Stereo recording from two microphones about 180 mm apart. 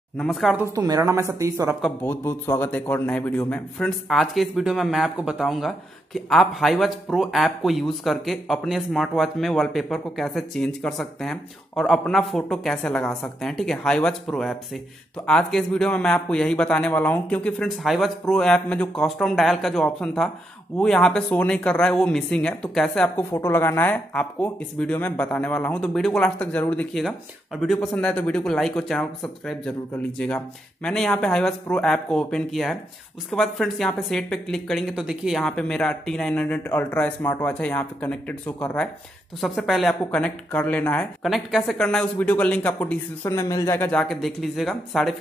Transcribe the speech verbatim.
नमस्कार दोस्तों, मेरा नाम है सतीश और आपका बहुत बहुत स्वागत है एक और नए वीडियो में। फ्रेंड्स, आज के इस वीडियो में मैं आपको बताऊंगा कि आप हाईवॉच प्रो ऐप को यूज करके अपने स्मार्ट वॉच में वॉलपेपर को कैसे चेंज कर सकते हैं और अपना फोटो कैसे लगा सकते हैं। ठीक है, हाईवॉच प्रो ऐप से। तो आज के इस वीडियो में मैं आपको यही बताने वाला हूं, क्योंकि फ्रेंड्स हाईवॉच प्रो ऐप में जो कस्टम डायल का जो ऑप्शन था वो यहाँ पे शो नहीं कर रहा है, वो मिसिंग है। तो कैसे आपको फोटो लगाना है आपको इस वीडियो में बताने वाला हूं। तो वीडियो को लास्ट तक जरूर देखिएगा और वीडियो पसंद आए तो वीडियो को लाइक और चैनल को सब्सक्राइब जरूर कर लीजिएगा। मैंने यहाँ पे हाईवॉच प्रो ऐप को ओपन किया है। उसके बाद फ्रेंड्स यहाँ पे सेट पे क्लिक करेंगे तो देखिए यहाँ पे मेरा T nine hundred ultra smart watch है, यहाँ पे कनेक्टेड शो कर रहा है। तो सबसे पहले आपको कनेक्ट कर लेना है। कनेक्ट कैसे करना है उस वीडियो का लिंक आपको डिस्क्रिप्शन में मिल जाएगा, जाके देख लीजिएगा। साढ़े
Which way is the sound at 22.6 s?
5° left (ahead or behind).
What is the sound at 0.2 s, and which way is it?
A man's voice, centre (ahead or behind).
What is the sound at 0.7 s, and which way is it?
A woman's voice, 20° right (ahead or behind).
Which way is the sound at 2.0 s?
15° left (ahead or behind).